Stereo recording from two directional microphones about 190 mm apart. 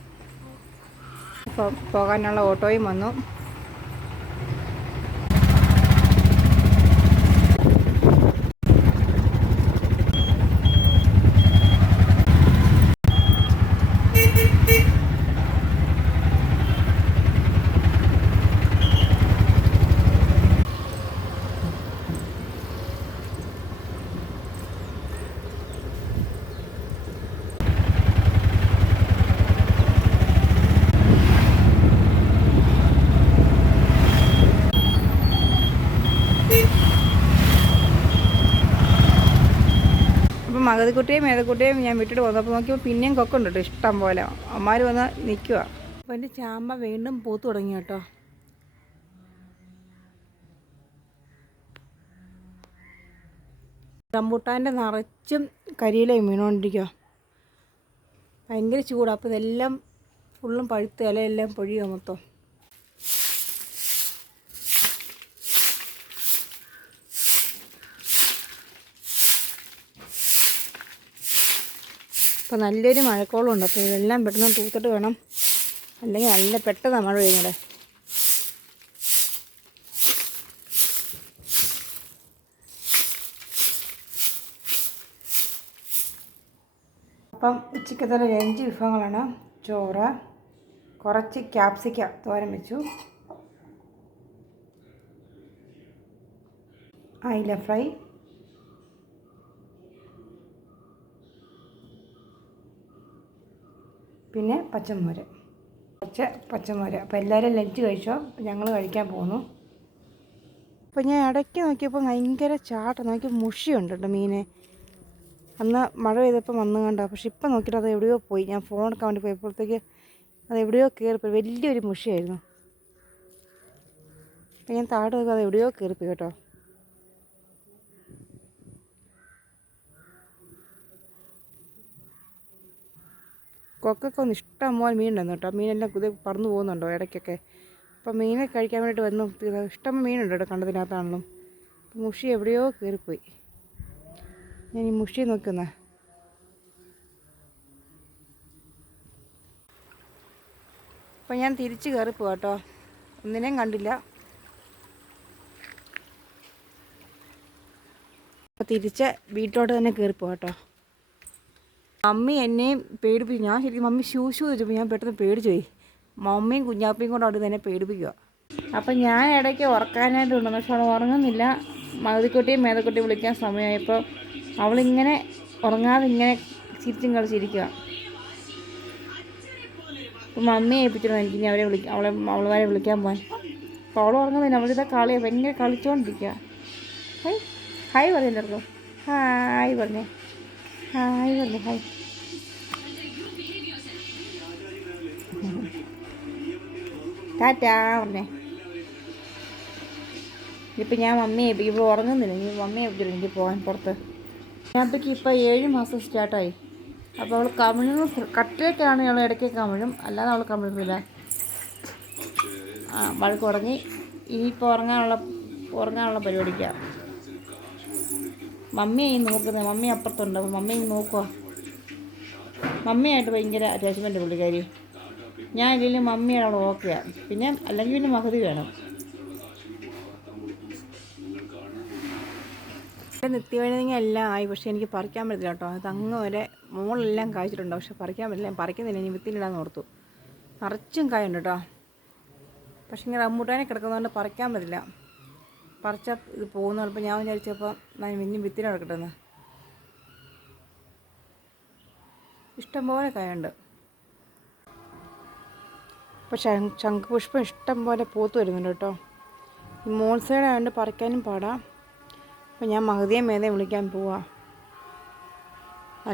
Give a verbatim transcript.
അപ്പോൾ പോകാനുള്ള ഓട്ടോയും വന്നു. മകതിക്കുട്ടിയും മേതക്കുട്ടിയും ഞാൻ വിട്ടിട്ട് വന്നപ്പോൾ നോക്കിയപ്പോൾ പിന്നെയും കൊക്കുണ്ട് കേട്ടോ, ഇഷ്ടം പോലെ അമ്മമാർ വന്ന് നിൽക്കുക. അപ്പോൾ എൻ്റെ ചാമ്പ വീണ്ടും പൂത്തു തുടങ്ങി കേട്ടോ. റംബൂട്ടാൻ്റെ നിറച്ചും കരിയിലയും വീണുകൊണ്ടിരിക്കുക, ഭയങ്കര ചൂടാണ്. അപ്പോൾ ഇതെല്ലാം ഫുള്ളും പഴുത്ത് ഇലയെല്ലാം പൊഴിയുക മൊത്തം. അപ്പോൾ നല്ലൊരു മഴക്കോളമുണ്ട്. അപ്പോൾ ഇതെല്ലാം പെട്ടെന്ന് തൂത്തിട്ട് വേണം, അല്ലെങ്കിൽ നല്ല പെട്ടെന്ന് മഴ പെയ്യുന്നത്. അപ്പം ഉച്ചക്കത്തെ ലഞ്ച് വിഭവങ്ങളാണ്. ചോറ്, കുറച്ച് ക്യാപ്സിക്ക തോരൻ വെച്ചു, അയില ഫ്രൈ, പിന്നെ പച്ചമോര്, കുറച്ച് പച്ചമോര്. അപ്പോൾ എല്ലാവരും ലഞ്ച് കഴിച്ചോ, അപ്പോൾ ഞങ്ങൾ കഴിക്കാൻ പോകുന്നു. അപ്പോൾ ഞാൻ ഇടയ്ക്ക് നോക്കിയപ്പോൾ ഭയങ്കര ചാട്ടം, നോക്കി മുഷിയുണ്ട് കേട്ടോ മീനെ. അന്ന് മഴ പെയ്തപ്പോൾ വന്നു കണ്ടോ, പക്ഷെ ഇപ്പം നോക്കിയിട്ട് അത് എവിടെയോ പോയി. ഞാൻ ഫോൺ എടുക്കാൻ വേണ്ടി പോയപ്പോഴത്തേക്ക് അത് എവിടെയോ കയറിപ്പോയി, വലിയൊരു മുഷിയായിരുന്നു. അപ്പോൾ ഞാൻ താഴെ നോക്കി അത് എവിടെയോ കയറിപ്പോയി കേട്ടോ. കൊക്കൊക്കെ ഒന്ന് ഇഷ്ടം പോലെ മീനുണ്ടായിരുന്നു കേട്ടോ. മീനെല്ലാം കുതി പറന്നു പോകുന്നുണ്ടോ ഇടയ്ക്കൊക്കെ. അപ്പോൾ മീനെ കഴിക്കാൻ വേണ്ടിയിട്ട് വന്നു, ഇഷ്ടം മീനുണ്ട് കേട്ടോ കണ്ടതിനകത്താണല്ലോ. മുഷി എവിടെയോ കയറിപ്പോയി. ഞാൻ ഈ മുഷി നോക്കുന്നേ. അപ്പോൾ ഞാൻ തിരിച്ച് കയറിപ്പോവാ കേട്ടോ, ഒന്നിനെയും കണ്ടില്ല. അപ്പോൾ തിരിച്ച് വീട്ടിലോട്ട് തന്നെ കയറിപ്പോവാ കേട്ടോ. മമ്മി എന്നെയും പേടിപ്പിച്ചു. ഞാൻ ശരിക്കും മമ്മി ഷൂ ഷൂ വെച്ചപ്പോൾ ഞാൻ പെട്ടെന്ന് പേടിച്ചു പോയി. മമ്മിയും കുഞ്ഞാപ്പിയും കൂടെ അവിടെ തന്നെ പേടിപ്പിക്കുക. അപ്പം ഞാൻ ഇടയ്ക്ക് ഉറക്കാനായിട്ട് ഉണ്ടെന്ന്, പക്ഷെ അവൾ ഉറങ്ങുന്നില്ല. മകതിക്കുട്ടിയും മേതക്കുട്ടിയും വിളിക്കാൻ സമയമായപ്പോൾ അവളിങ്ങനെ ഉറങ്ങാതെ ഇങ്ങനെ ചിരിച്ചും കളിച്ചിരിക്കുക. അപ്പം മമ്മിയെ ഏൽപ്പിച്ചിരുന്നു എനിക്ക് ഇനി അവരെ വിളിക്കാം, അവളെ അവളുമാരെ വിളിക്കാൻ പോകാൻ. അപ്പോൾ അവൾ ഉറങ്ങുന്നില്ല, അവളിതാ കളിയാണ് ഭയങ്കര കളിച്ചുകൊണ്ടിരിക്കുക. ഹായ് ഹായ് പറഞ്ഞെല്ലാവർക്കും ഹായ് പറഞ്ഞേ, ഹായ് പറഞ്ഞേ, ഹായ്. ടാറ്റാ പറഞ്ഞേ. ഇപ്പം ഞാൻ മമ്മിയെ ഇപ്പോൾ ഉറങ്ങുന്നില്ല, ഇനി മമ്മിയെ വിളിച്ചിട്ട് എനിക്ക് പോകാൻ പുറത്ത്. ഞാനിപ്പോൾ ഇപ്പോൾ ഏഴ് മാസം സ്റ്റാർട്ടായി. അപ്പോൾ അവൾ കമിഴുന്നു, കട്ടിലേക്കാണ് അവൾ ഇടയ്ക്ക് കമിഴും, അല്ലാതെ അവൾ കമിഴുന്നില്ല. ആ വഴക്ക് തുടങ്ങി. ഇനിയിപ്പോൾ ഉറങ്ങാനുള്ള ഉറങ്ങാനുള്ള പരിപാടിക്കാണ്. മമ്മിയെ നോക്കുന്നത്, മമ്മി അപ്പുറത്തുണ്ട്. അപ്പോൾ മമ്മി നോക്കുക. മമ്മിയായിട്ട് ഭയങ്കര അറ്റാച്ച്മെൻറ്റ് പുള്ളിക്കാരി. ഞാൻ ഇല്ലെങ്കിലും മമ്മിയാണ് അവിടെ ഓക്കെയാണ്. പിന്നെ അല്ലെങ്കിൽ പിന്നെ മഹതി വേണം. നിത്യവഴുതങ്ങ എല്ലാം ആയി, പക്ഷേ എനിക്ക് പറിക്കാൻ പറ്റില്ല കേട്ടോ. അത് അങ്ങ് വരെ മുകളെല്ലാം കായ്ച്ചിട്ടുണ്ടോ, പക്ഷെ പറിക്കാൻ പറ്റില്ല. ഞാൻ പറിക്കുന്നില്ല, ഇനി വിത്തിലിടാന്ന് ഓർത്തു. നിറച്ചും കായുണ്ട് കേട്ടോ. പക്ഷേ ഇങ്ങനെ റംബൂട്ടാനെ കിടക്കുന്നതുകൊണ്ട് പറിക്കാൻ പറ്റില്ല. പറിച്ചാൽ ഇത് പോകുന്ന ചിലപ്പോൾ ഞാൻ വിചാരിച്ചപ്പോൾ ഞാൻ ഇനിയും വിത്തിന് കിടക്കട്ടെന്ന്. ഇഷ്ടംപോലെ കായുണ്ട്. അപ്പോൾ ശംഖുപുഷ്പം ഇഷ്ടം പോലെ പൂത്ത് വരുന്നുണ്ട് കേട്ടോ. ഈ മോൺസൈഡ് ആയതുകൊണ്ട് പറിക്കാനും പാടാം. അപ്പോൾ ഞാൻ മഹതിയെ മേതയെ വിളിക്കാൻ പോവാം.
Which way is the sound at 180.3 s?
15° left (ahead or behind).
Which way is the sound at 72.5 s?
Centre (ahead or behind).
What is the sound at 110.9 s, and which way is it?
Speech, centre (ahead or behind).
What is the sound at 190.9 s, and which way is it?
Speech, 10° left (ahead or behind).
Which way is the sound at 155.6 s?
50° right (ahead or behind).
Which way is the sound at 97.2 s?
15° right (ahead or behind).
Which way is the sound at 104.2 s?
15° right (ahead or behind).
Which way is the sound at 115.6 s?
Centre (ahead or behind).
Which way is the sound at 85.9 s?
40° right (ahead or behind).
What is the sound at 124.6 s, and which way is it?
Speech, 5° right (ahead or behind).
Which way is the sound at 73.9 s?
Centre (ahead or behind).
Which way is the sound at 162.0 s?
15° right (ahead or behind).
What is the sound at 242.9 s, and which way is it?
A woman's voice, 10° right (ahead or behind).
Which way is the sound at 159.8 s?
5° left (ahead or behind).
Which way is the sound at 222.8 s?
35° left (ahead or behind).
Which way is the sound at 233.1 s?
10° right (ahead or behind).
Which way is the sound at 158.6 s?
Centre (ahead or behind).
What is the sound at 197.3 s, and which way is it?
Speech, 20° left (ahead or behind).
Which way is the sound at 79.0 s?
40° right (ahead or behind).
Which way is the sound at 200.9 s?
20° left (ahead or behind).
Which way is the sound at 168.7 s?
15° left (ahead or behind).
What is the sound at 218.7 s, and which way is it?
Speech, 30° left (ahead or behind).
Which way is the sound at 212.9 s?
25° left (ahead or behind).